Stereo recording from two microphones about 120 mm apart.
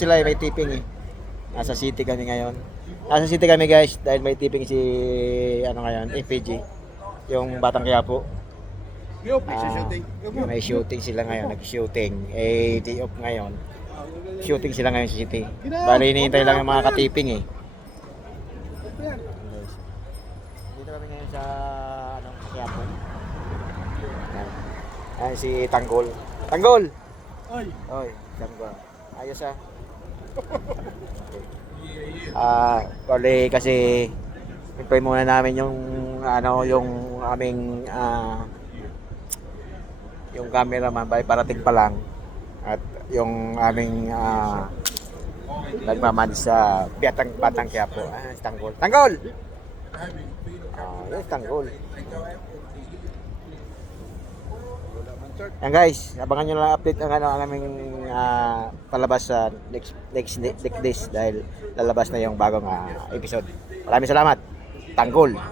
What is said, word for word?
Sila may tipping eh. Nasa city kami ngayon. Nasa city kami guys dahil may tipping si ano ngayon, F P G. Yung Batang Quiapo. Uh, may shooting sila ngayon, nag-shooting. Eh, day off ngayon. Shooting sila ngayon sa city. Bali, hinihintay lang yung mga ka-tipping eh. Dito kami ngayon sa ano, Quiapo. Ayan si Tanggol. Tanggol! Oy! Oy, Tanggol. Ayos ah. Ah, uh, bali kasi hintay muna namin yung ano yung aming uh, yung cameraman bali parating pa lang at yung aming uh, nagmamanage sa Batang Batang Quiapo. Ah, Tanggol. Tanggol. Ah, yes, Tanggol. Yan guys, abangan nyo lang update ang ano ang aming uh, palabas sa uh, next next next days dahil lalabas na yung bagong uh, episode. Maraming salamat. Tanggol.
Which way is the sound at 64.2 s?
10° left (ahead or behind).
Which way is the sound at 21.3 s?
10° left (ahead or behind).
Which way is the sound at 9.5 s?
25° left (ahead or behind).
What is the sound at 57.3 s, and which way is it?
Speech, 15° left (ahead or behind).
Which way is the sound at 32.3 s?
5° left (ahead or behind).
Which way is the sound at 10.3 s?
10° left (ahead or behind).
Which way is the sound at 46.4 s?
15° left (ahead or behind).